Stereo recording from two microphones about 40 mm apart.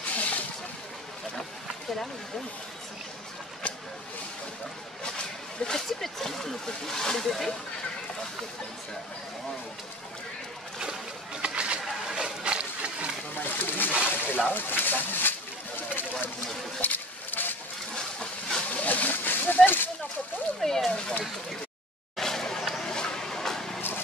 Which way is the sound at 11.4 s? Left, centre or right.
Right.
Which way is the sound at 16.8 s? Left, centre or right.
Left.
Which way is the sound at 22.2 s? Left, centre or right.
Centre.